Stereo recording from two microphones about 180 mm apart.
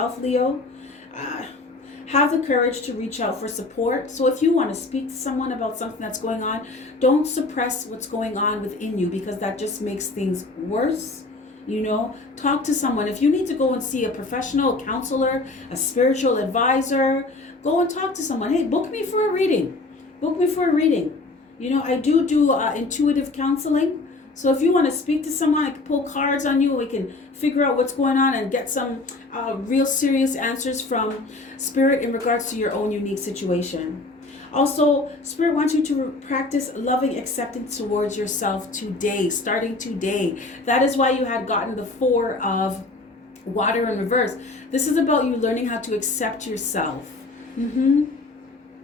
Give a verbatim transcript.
Leo. Uh, have the courage to reach out for support. So if you want to speak to someone about something that's going on, don't suppress what's going on within you, because that just makes things worse. You know, talk to someone. If you need to go and see a professional, a counselor, a spiritual advisor, go and talk to someone. Hey, book me for a reading. Book me for a reading. You know, I do do uh, intuitive counseling. So if you want to speak to someone, I can pull cards on you. We can figure out what's going on and get some uh, real serious answers from Spirit in regards to your own unique situation. Also, Spirit wants you to practice loving acceptance towards yourself today, starting today. That is why you had gotten the Four of Water in reverse. This is about you learning how to accept yourself. Mm-hmm.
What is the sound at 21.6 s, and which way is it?
A woman's voice, 40° left (ahead or behind).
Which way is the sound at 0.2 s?
40° left (ahead or behind).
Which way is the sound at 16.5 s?
45° left (ahead or behind).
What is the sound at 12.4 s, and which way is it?
A woman's voice, 40° left (ahead or behind).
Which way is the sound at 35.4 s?
40° left (ahead or behind).